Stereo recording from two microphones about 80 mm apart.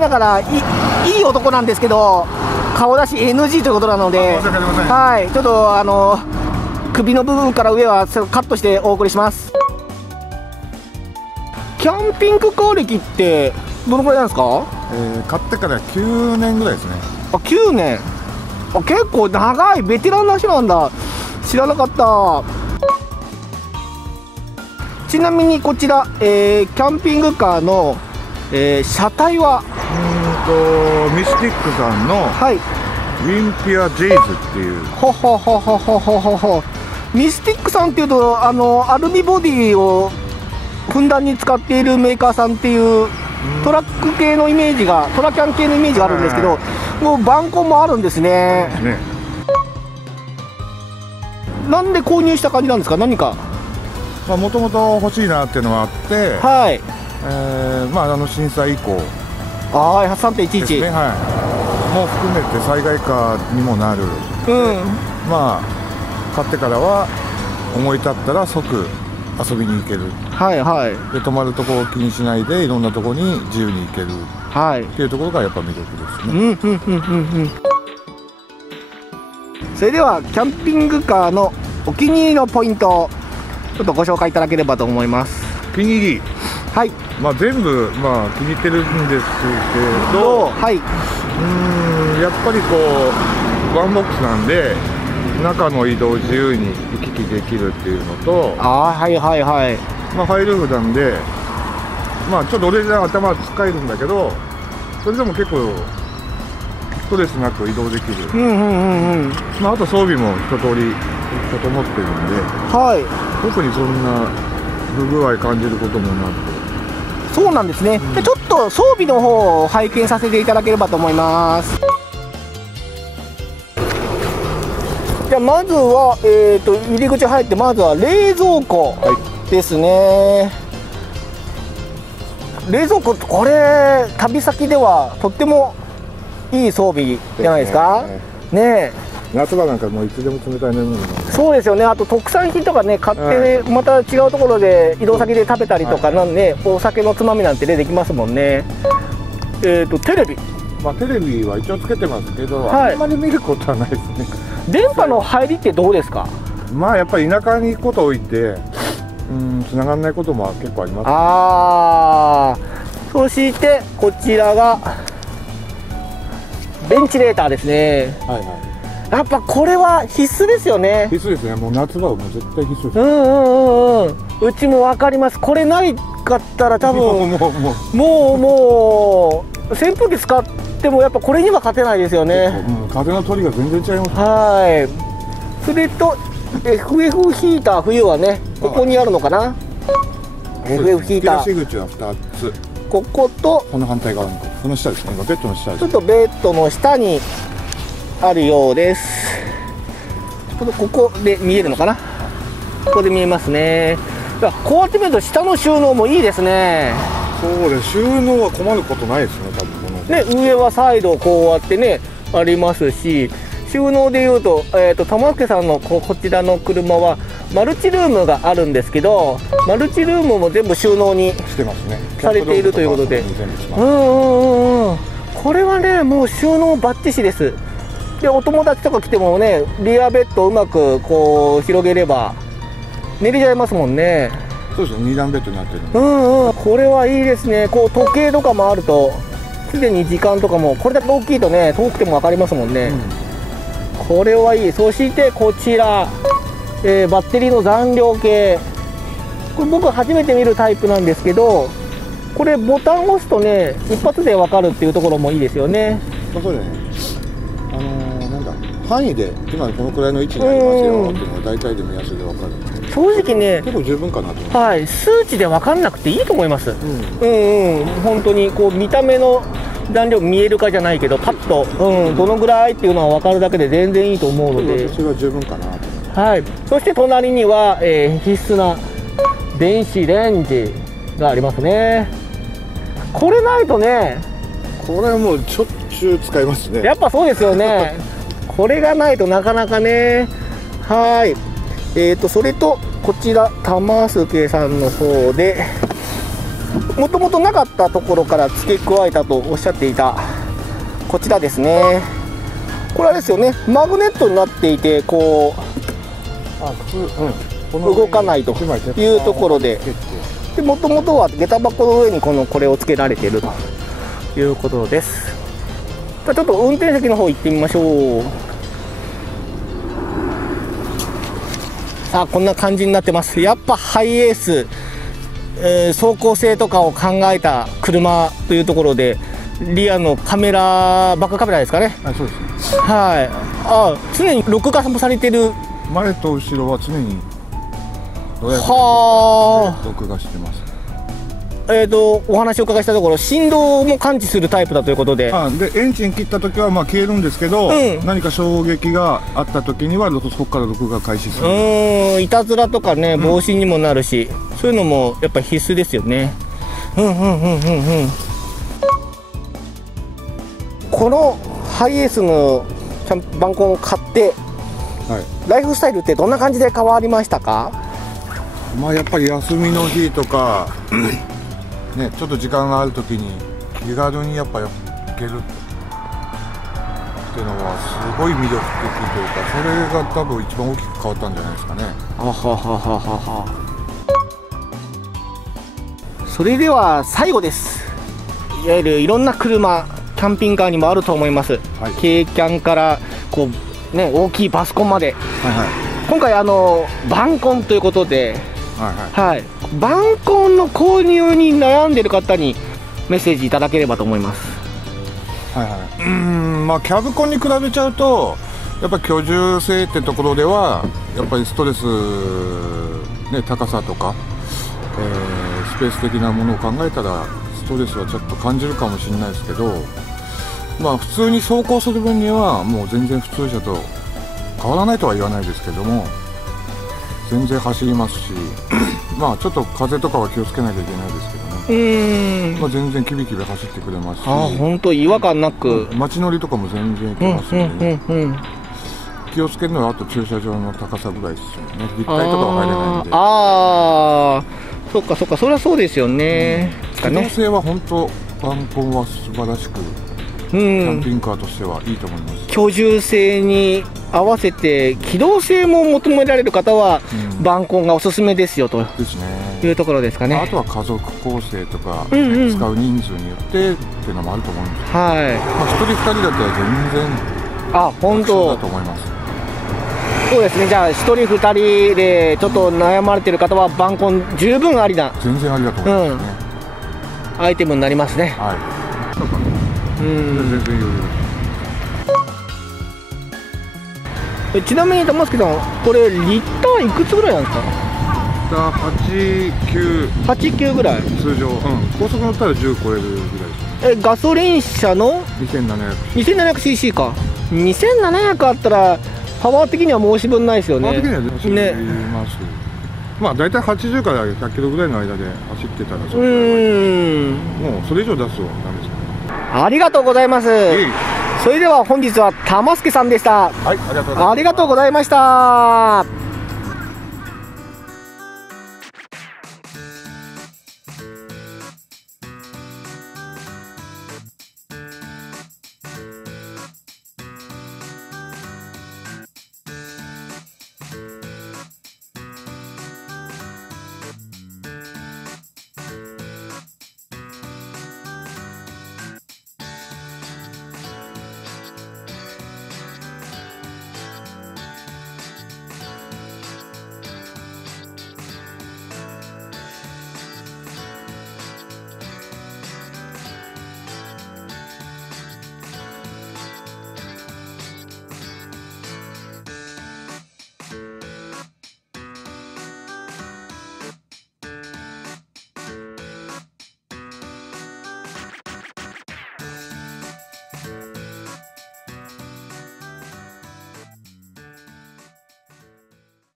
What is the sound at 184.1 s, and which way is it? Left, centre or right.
Speech, centre.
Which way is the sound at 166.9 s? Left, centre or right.
Centre.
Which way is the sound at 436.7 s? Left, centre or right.
Centre.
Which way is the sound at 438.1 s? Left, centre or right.
Centre.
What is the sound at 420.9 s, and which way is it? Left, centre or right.
Speech, left.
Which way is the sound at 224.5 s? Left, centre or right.
Centre.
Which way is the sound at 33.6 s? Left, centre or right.
Centre.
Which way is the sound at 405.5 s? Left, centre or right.
Left.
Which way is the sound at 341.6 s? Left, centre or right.
Centre.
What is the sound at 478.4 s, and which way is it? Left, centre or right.
Music, left.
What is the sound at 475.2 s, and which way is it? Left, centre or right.
Speech, left.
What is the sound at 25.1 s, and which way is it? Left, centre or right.
Speech, left.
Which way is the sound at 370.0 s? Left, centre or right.
Left.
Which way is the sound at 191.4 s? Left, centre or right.
Left.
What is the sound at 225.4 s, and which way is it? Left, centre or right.
Speech, centre.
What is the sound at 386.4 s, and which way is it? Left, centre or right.
Speech, left.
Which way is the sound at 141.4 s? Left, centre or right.
Centre.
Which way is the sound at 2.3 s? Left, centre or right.
Left.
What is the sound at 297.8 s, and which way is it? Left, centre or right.
Speech, centre.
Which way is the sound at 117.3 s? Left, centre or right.
Centre.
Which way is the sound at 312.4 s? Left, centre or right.
Left.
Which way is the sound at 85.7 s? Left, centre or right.
Centre.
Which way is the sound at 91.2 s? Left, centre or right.
Left.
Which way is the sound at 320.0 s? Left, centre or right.
Left.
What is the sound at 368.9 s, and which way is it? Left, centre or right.
Speech, left.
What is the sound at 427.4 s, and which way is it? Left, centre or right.
Speech, left.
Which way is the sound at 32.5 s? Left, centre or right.
Left.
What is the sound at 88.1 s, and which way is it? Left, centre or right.
Speech, left.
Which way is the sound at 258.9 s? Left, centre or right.
Centre.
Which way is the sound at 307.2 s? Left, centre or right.
Left.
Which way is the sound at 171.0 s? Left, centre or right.
Left.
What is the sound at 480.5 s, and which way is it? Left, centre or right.
A man's voice, centre.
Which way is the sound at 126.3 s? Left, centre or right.
Centre.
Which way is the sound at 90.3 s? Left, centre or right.
Centre.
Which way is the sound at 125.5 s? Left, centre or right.
Centre.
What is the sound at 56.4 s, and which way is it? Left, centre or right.
Speech, left.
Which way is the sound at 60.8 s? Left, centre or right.
Left.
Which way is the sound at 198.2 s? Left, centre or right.
Centre.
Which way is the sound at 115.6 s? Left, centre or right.
Left.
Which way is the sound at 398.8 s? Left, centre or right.
Left.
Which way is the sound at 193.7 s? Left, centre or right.
Left.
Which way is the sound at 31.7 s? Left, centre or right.
Left.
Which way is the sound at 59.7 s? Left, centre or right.
Centre.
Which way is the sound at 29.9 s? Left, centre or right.
Left.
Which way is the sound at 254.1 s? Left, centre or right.
Centre.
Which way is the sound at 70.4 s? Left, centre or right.
Centre.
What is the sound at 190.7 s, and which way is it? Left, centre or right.
Speech, centre.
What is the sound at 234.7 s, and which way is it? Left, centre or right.
Speech, left.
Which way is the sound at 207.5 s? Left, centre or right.
Left.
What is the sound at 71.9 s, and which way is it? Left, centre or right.
Speech, left.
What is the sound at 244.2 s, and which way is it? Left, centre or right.
Speech, centre.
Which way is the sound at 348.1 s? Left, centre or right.
Left.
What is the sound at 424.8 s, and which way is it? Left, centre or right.
Speech, left.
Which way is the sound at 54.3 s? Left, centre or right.
Left.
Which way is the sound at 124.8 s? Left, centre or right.
Left.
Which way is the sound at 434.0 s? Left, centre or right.
Centre.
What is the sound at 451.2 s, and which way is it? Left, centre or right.
Speech, left.